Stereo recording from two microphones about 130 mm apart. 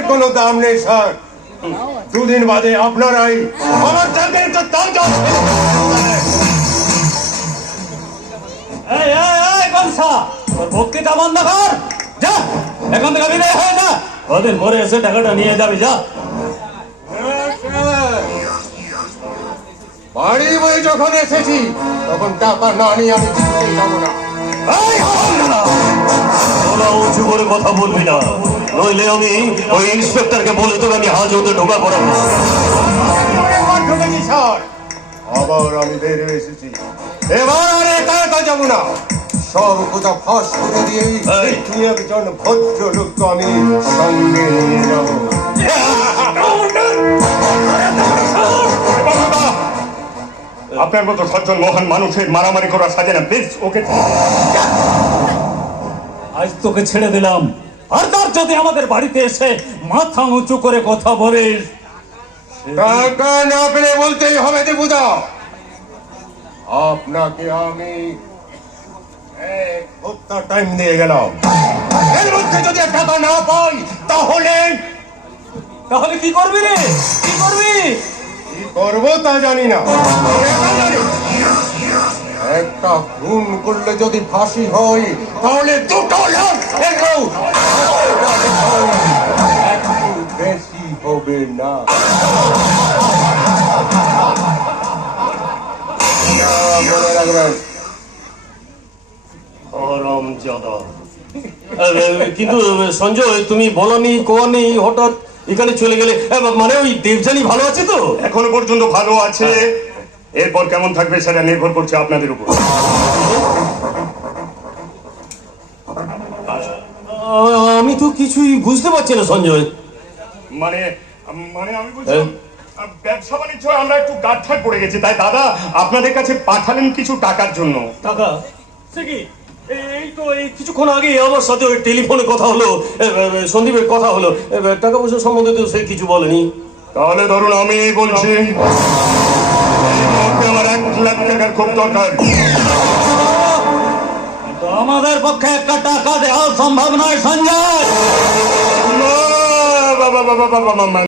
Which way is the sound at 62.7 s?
50° right (ahead or behind).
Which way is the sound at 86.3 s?
50° right (ahead or behind).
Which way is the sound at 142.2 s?
40° right (ahead or behind).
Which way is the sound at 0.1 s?
50° right (ahead or behind).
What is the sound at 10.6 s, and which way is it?
A man's voice, 40° right (ahead or behind).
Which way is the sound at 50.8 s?
50° right (ahead or behind).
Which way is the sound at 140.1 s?
45° right (ahead or behind).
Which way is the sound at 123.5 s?
50° right (ahead or behind).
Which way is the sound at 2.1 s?
45° right (ahead or behind).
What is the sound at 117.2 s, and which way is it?
A man's voice, 45° right (ahead or behind).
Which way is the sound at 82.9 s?
45° right (ahead or behind).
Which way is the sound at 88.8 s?
50° right (ahead or behind).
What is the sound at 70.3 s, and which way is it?
Speech, 45° right (ahead or behind).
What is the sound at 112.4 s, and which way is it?
Music, 50° right (ahead or behind).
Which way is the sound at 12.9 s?
50° right (ahead or behind).